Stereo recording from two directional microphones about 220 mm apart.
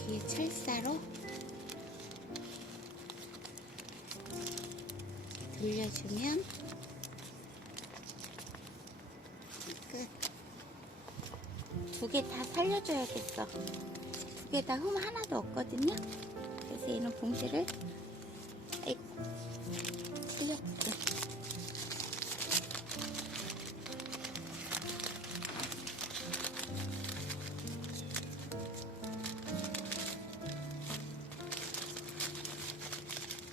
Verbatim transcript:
이 철사로 돌려주면 끝. 두 개 다 살려줘야겠어. 두 개 다 흠 하나도 없거든요. 그래서 얘는 봉지를 아이고 틀렸거든.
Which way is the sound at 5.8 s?
40° left (ahead or behind).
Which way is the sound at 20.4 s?
20° right (ahead or behind).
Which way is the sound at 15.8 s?
10° left (ahead or behind).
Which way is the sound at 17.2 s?
5° right (ahead or behind).